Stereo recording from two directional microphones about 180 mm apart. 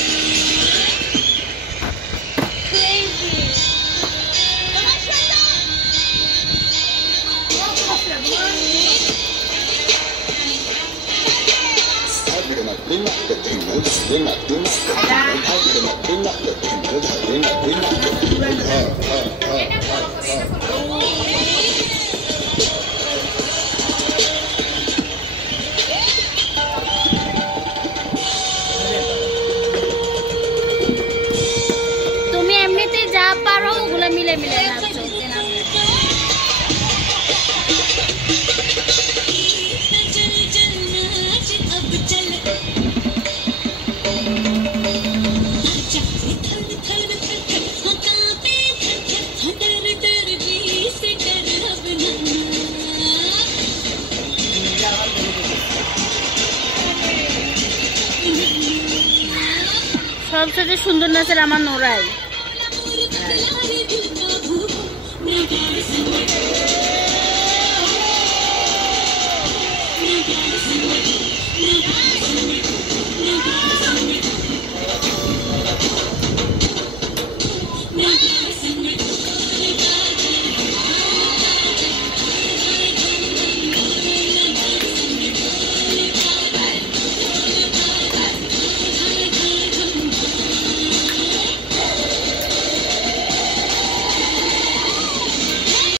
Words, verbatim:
তুমি এমনিতে যা পারো ওগুলো মিলে মিলে নাচো। সবচেয়ে সুন্দর নাচের আমার নোরাই।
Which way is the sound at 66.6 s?
30° right (ahead or behind).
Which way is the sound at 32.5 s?
Centre (ahead or behind).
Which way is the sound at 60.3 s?
10° left (ahead or behind).